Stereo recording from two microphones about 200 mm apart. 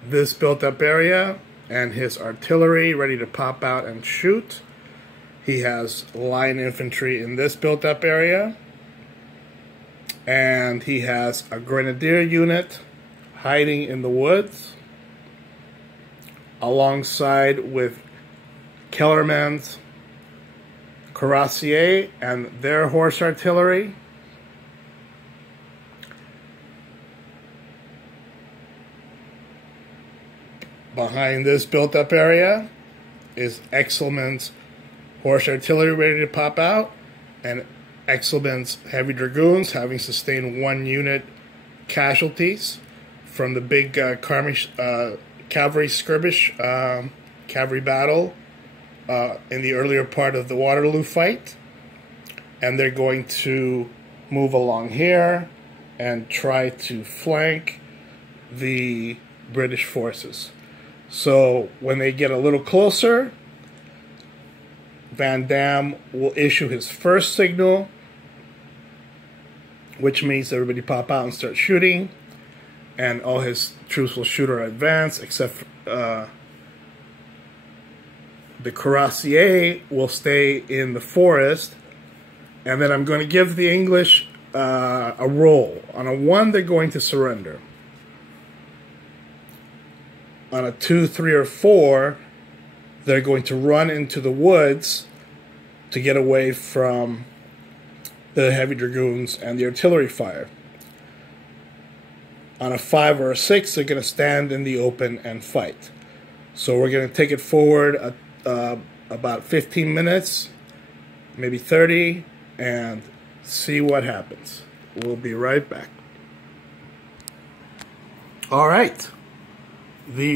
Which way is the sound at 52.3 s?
15° right (ahead or behind).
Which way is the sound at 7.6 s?
75° right (ahead or behind).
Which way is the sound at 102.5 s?
5° right (ahead or behind).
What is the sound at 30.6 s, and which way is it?
Computer keyboard, 15° right (ahead or behind).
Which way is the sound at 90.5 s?
5° right (ahead or behind).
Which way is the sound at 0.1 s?
15° right (ahead or behind).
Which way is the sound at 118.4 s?
15° right (ahead or behind).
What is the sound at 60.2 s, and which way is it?
Speech, centre (ahead or behind).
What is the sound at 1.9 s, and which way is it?
Speech, 15° right (ahead or behind).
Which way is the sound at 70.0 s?
Centre (ahead or behind).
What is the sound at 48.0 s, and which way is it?
Speech, 15° right (ahead or behind).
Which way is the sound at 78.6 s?
10° right (ahead or behind).